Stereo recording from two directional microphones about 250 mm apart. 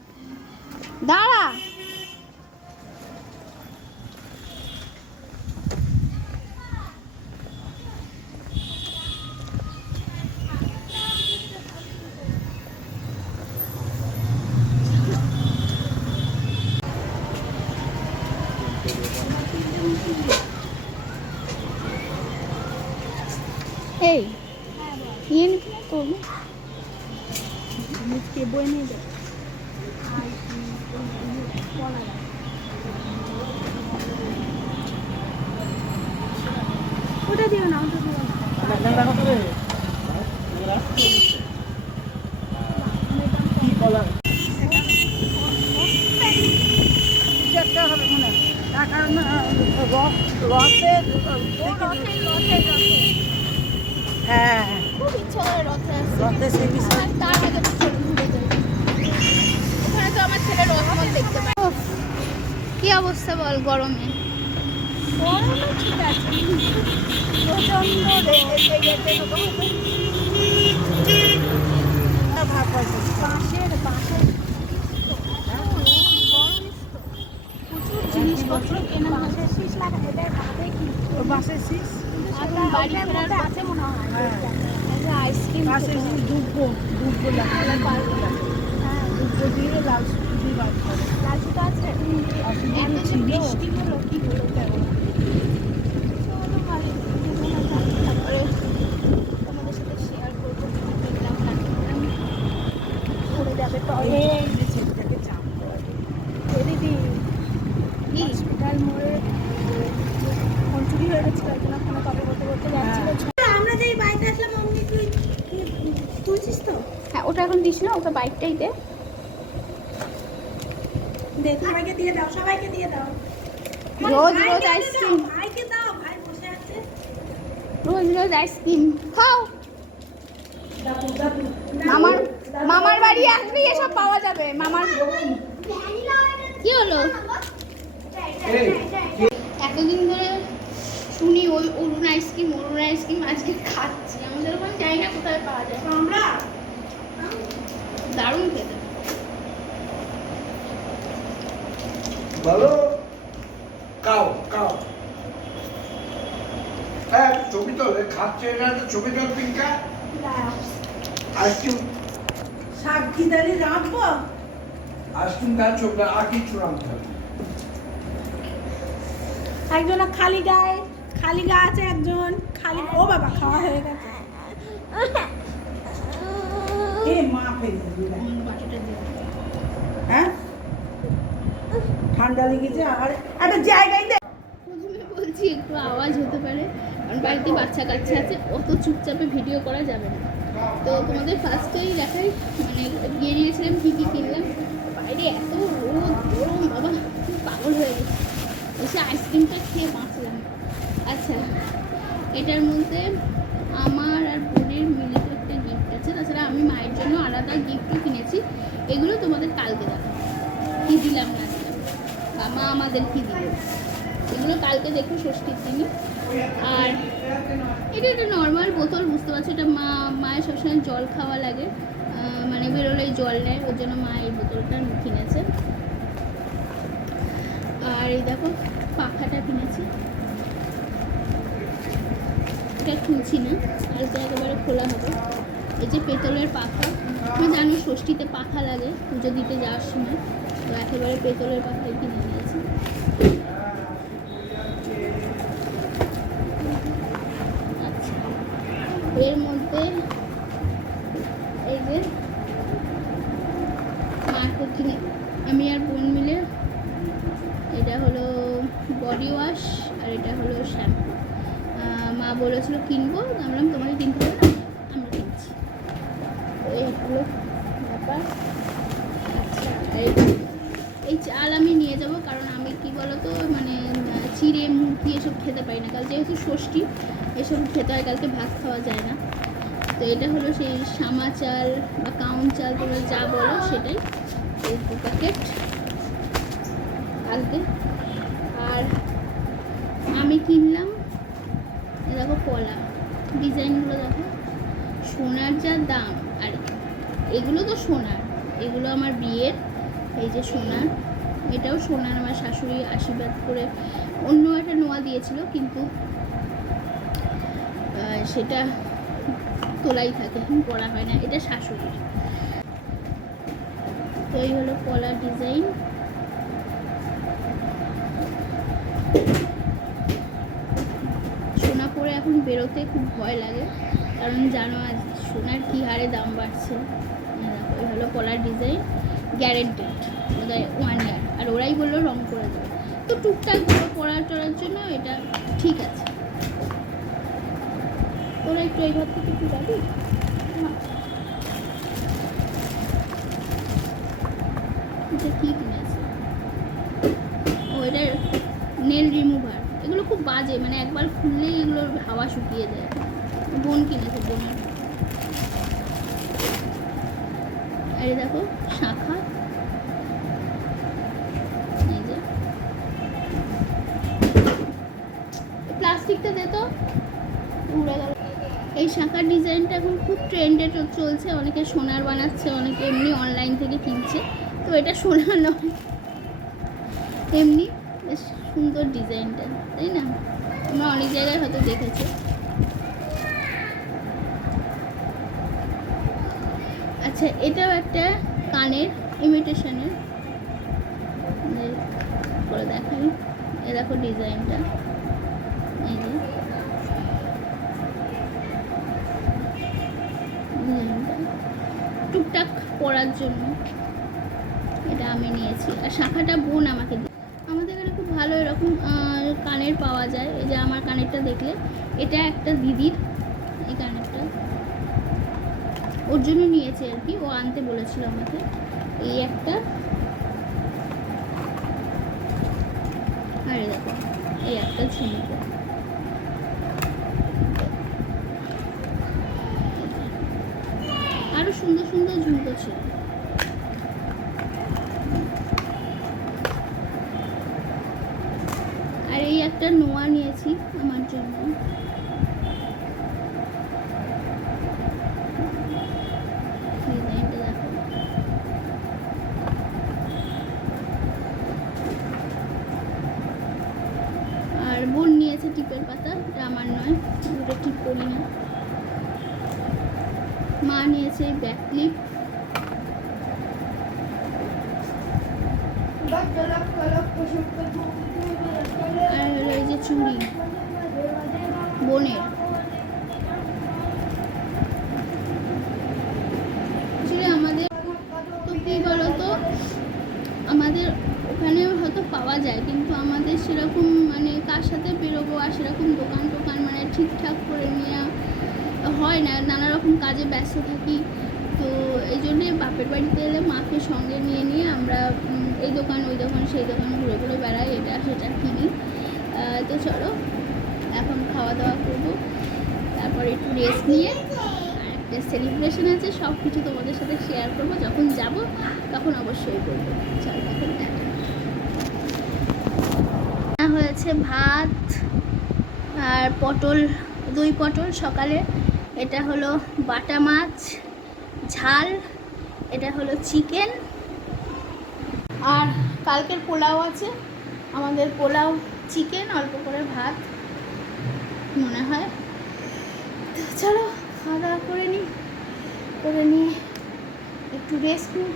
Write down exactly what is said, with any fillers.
দাঁড়া। এই নিয়ে নিবি না তো মুখকে বই নিয়ে যাবে। ওটা দিও না, ওটা দিও না। হ্যাঁ খুব ইচ্ছা করে রথে আসতে, রথে সেই বিষয় তার আগে তো চলে ঘুরে যাই। ওখানে তো আমার ছেলে রথমল দেখতে পায়। কি অবস্থা বল গরমে? গরমে ঠিক আছে, প্রচন্ড রেখে গেছে ভাব পাইছে। বাঁশের বাঁশের প্রচুর জিনিসপত্র কেনা হয়েছে। শীষ লাগা এটা ভাবে কি বাঁশের শীষ বাড়ি ফেরার কাছে মনে হয় আইসক্রিম বাঁশের শীষ দুব্বো দুব্বো লাগা হ্যাঁ দুব্বো দিয়ে লাল সুতো দিয়ে বাদ করে। লাল সুতো আছে এত যে বৃষ্টি হলো কি হলো তেমন চলো ভালো। তারপরে তোমাদের সাথে শেয়ার করবো দেখলাম ঘুরে যাবে টয়ে ছেলেটাকে চাপ করে দিদি হসপিটাল মোড়ে ফোন চুরি হয়ে গেছিল, একজন ফোনে কথা বলতে বলতে যাচ্ছিল। আমরা যেই বাইকটা আসলাম অমনি তুই তুলছিস তো? হ্যাঁ ওটা এখন দিস না, ওটা বাইকটাই দে। দে সবাইকে দিয়ে দাও, সবাইকে দিয়ে দাও। রোজ রোজ আইসক্রিম ভাইকে দাও, ভাই বসে আছে। রোজ রোজ আইসক্রিম খাও। মামার মামার বাড়ি আসলেই এসব পাওয়া যাবে। মামার কি হলো? এতদিন ধরে শুনি ওই অরুণ আইসক্রিম অরুণ আইসক্রিম, আজকে খাচ্ছি। আমাদের ওখানে জানি না কোথায় পাওয়া যায়। আমরা দারুণ খেতে ভালো। কাও কাও হ্যাঁ ছবি তোলে খাচ্ছে না তো ছবি তোল পিঙ্কা আইসক্রিম শাক কি দাঁড়িয়ে রাখবো আইসক্রিম গাছ চোখটা আঁকি চূড়ান্ত একজন খালি গায়ে খালি গা আছে, একজন খালি। ও বাবা খাওয়া হয়ে গেছে। এ মা ফেলে দিল বাটিটা দিয়ে। হ্যাঁ ঠান্ডা লেগেছে আর একটা জায়গায় দে। প্রথমে বলছি একটু আওয়াজ হতে পারে, কারণ বাড়িতে বাচ্চা কাচ্চা আছে, অত চুপচাপে ভিডিও করা যাবে না। তো তোমাদের ফার্স্টেই দেখাই মানে গিয়ে নিয়েছিলাম কী কী কিনলাম। বাইরে এত রোদ গরম বাবা পাগল হয়ে গেছে। এসে আইসক্রিমটা খেয়ে বাঁচলাম। আচ্ছা এটার মধ্যে আমার আর বোনের মিলিত একটা গিফট আছে, তাছাড়া আমি মায়ের জন্য আলাদা গিফটও কিনেছি। এগুলো তোমাদের কালকে দেখাবো কী দিলাম না দিলাম বা মা আমাদের কী দিল, এগুলো কালকে দেখো ষষ্ঠীর দিনই। আর এটা একটা নর্মাল বোতল, বুঝতে পারছো এটা মা মায়ের সবসময় জল খাওয়া লাগে, মানে বেরোলেই জল নেয়, ওর জন্য মা এই বোতলটা কিনেছে। আর এই দেখো পাখাটা কিনেছি, এটা খুলছি না, আজকে একেবারে খোলা হবে। এই যে পেতলের পাখা, তুমি জানো ষষ্ঠীতে পাখা লাগে পুজো দিতে যাওয়ার সময়, তো একেবারে পেতলের পাখাই কিনে নিয়েছি। আচ্ছা এর মধ্যে এই যে মাকে কিনে আমি আর বোন মিলে, এটা হলো বডি ওয়াশ আর এটা হলো শ্যাম্পু। মা বলেছিল কিনবো, ভাবলাম তোমাকে কিনতে হবে না, আমরা কিনছি। এই হলো ব্যাপার। আচ্ছা এই চাল আমি নিয়ে যাব, কারণ আমি কি বলতো মানে চিড়ে মুরগি এসব খেতে পারি না। কাল যেহেতু ষষ্ঠী এসব খেতে হয়, কালকে ভাত খাওয়া যায় না। তো এটা হলো সেই শামা চাল বা কাউন চাল তোমরা যা বলো সেটাই, এই দু প্যাকেট কালকে। আর আমি কিনলাম দেখো কলা, ডিজাইনগুলো দেখো, সোনার যা দাম, আর এগুলো তো সোনার, এগুলো আমার বিয়ের, এই যে সোনার, এটাও সোনার, আমার শাশুড়ি আশীর্বাদ করে অন্য একটা নোয়া দিয়েছিল, কিন্তু সেটা তোলাই থাকে, পরা হয় না, এটা শাশুড়ির। তো এই হলো কলার ডিজাইন। সোনা পরে এখন বেরোতে খুব ভয় লাগে, কারণ জানো আজ সোনার কী হারে দাম বাড়ছে। এই হলো কলার ডিজাইন, গ্যারেন্টেড ওয়ান ইয়ার, আর ওরাই বললো রং করে দেবে, তো টুকটাক করে পড়ার টরার জন্য এটা ঠিক আছে। তোরা একটু এই ঘর থেকে একটু যাবি? এটা কী কিনেছে? ও এটা নেল রিমুভার, এগুলো খুব বাজে, মানে একবার খুললেই এগুলোর হাওয়া শুকিয়ে যায়। বোন কিনেছে, বোনের। আর এই দেখো শাঁখা, এই যে প্লাস্টিকটা দে তো, উড়ে গেল। এই শাঁখার ডিজাইনটা এখন খুব ট্রেন্ডে চলছে, অনেকে সোনার বানাচ্ছে, অনেকে এমনি অনলাইন থেকে কিনছে। তো এটা সোনার নয়, এমনি বেশ সুন্দর ডিজাইনটা, তাই না? আমরা অনেক জায়গায় হয়তো দেখেছি। আচ্ছা, এটাও একটা কানের ইমিটেশনের, করে দেখাই, এ দেখো ডিজাইনটা, এই যে ডিজাইনটা টুকটাক পরার জন্য এটা আমি নিয়েছি। আর শাঁখাটা বোন আমাকে দিয়ে, আমাদের এখানে খুব ভালো এরকম কানের পাওয়া যায়। এই যে আমার কানেরটা দেখলে, এটা একটা দিদির, এই কানেরটা ওর জন্য নিয়েছে আর কি, ও আনতে বলেছিল আমাকে। এই একটা, আরে দেখো এই একটা ঝুমকো, আরো সুন্দর সুন্দর ঝুমকো ছিল। আর এই একটা নোয়া নিয়েছি আমার জন্য, ডিজাইনটা দেখো। আর বোন নিয়েছে টিপের পাতা, এটা আমার নয়, ওটা টিপ করি না। মা নিয়েছে ব্যাক ক্লিপ, আর হলো এই যে চুড়ি বোনের, চুড়ি আমাদের তো কী বলতো, আমাদের ওখানেও হয়তো পাওয়া যায়, কিন্তু আমাদের সেরকম মানে কার সাথে বেরোবো আর সেরকম দোকান টোকান মানে ঠিকঠাক করে নেওয়া হয় না, নানা রকম কাজে ব্যস্ত থাকি। তো এই জন্যে বাপের বাড়িতে এলে মাকে সঙ্গে নিয়ে নিয়ে আমরা এই দোকান ওই দোকান সেই দোকান ঘুরে ঘুরে বেড়াই, এটা সেটা কিনি। তো চলো এখন খাওয়া দাওয়া করবো, তারপর একটু রেস্ট নিয়ে আর একটা সেলিব্রেশন আছে, সব কিছু তোমাদের সাথে শেয়ার করবো, যখন যাব তখন অবশ্যই করবো। চলো এখন হয়েছে ভাত আর পটল, দই পটল সকালে, এটা হলো বাটা মাছ ঝাল, এটা হলো চিকেন, আর কালকের পোলাও আছে আমাদের, পোলাও চিকেন অল্প করে ভাত মনে হয়। তো চলো খাওয়া দাওয়া করে নিই, করে নিয়ে একটু রেস্ট নিই।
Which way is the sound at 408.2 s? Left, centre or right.
Centre.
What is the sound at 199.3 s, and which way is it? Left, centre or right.
Speech, centre.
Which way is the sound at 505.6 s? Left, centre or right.
Centre.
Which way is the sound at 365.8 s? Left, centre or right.
Centre.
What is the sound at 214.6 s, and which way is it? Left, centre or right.
A woman's voice, centre.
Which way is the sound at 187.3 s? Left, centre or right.
Centre.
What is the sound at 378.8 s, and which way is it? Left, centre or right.
A woman's voice, centre.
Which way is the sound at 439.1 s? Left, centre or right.
Centre.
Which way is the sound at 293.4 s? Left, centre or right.
Centre.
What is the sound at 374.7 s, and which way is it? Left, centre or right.
A woman's voice, centre.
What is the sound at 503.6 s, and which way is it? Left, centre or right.
A woman's voice, centre.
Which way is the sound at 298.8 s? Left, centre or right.
Centre.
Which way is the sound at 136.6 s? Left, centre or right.
Centre.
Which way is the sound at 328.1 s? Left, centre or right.
Centre.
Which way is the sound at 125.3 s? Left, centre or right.
Left.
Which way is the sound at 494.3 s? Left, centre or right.
Centre.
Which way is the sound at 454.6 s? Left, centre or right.
Centre.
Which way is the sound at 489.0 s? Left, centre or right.
Centre.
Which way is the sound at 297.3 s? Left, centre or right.
Centre.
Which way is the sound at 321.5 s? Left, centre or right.
Centre.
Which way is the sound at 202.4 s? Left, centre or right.
Centre.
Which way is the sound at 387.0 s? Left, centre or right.
Centre.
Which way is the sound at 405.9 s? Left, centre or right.
Centre.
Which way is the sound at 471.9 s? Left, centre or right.
Centre.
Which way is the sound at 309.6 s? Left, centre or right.
Centre.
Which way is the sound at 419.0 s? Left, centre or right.
Centre.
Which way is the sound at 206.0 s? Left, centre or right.
Centre.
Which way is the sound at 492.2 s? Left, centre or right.
Centre.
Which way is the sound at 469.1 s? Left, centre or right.
Centre.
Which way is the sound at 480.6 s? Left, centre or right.
Centre.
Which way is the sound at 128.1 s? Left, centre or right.
Centre.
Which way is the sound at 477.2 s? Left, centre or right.
Centre.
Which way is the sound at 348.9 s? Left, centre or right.
Centre.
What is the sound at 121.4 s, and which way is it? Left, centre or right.
A woman's voice, left.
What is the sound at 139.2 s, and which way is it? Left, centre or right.
A child's voice, centre.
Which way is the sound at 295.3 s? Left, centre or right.
Centre.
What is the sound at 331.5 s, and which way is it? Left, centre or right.
A woman's voice, centre.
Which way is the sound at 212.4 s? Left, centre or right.
Centre.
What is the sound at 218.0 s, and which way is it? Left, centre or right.
A woman's voice, centre.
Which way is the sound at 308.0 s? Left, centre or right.
Centre.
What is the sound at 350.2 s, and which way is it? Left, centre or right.
A woman's voice, centre.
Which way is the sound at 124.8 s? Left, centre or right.
Left.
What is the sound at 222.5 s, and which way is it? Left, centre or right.
A woman's voice, centre.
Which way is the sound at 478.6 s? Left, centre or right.
Centre.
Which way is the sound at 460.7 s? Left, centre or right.
Centre.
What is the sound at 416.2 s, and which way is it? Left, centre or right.
Speech, centre.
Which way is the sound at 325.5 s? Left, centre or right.
Centre.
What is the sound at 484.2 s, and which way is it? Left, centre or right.
Vehicle, centre.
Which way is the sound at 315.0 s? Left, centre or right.
Centre.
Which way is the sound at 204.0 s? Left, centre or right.
Centre.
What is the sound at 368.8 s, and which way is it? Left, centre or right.
A woman's voice, centre.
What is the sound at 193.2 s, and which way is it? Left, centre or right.
Speech, centre.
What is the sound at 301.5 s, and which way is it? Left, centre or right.
Speech, centre.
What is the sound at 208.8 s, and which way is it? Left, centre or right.
Speech, centre.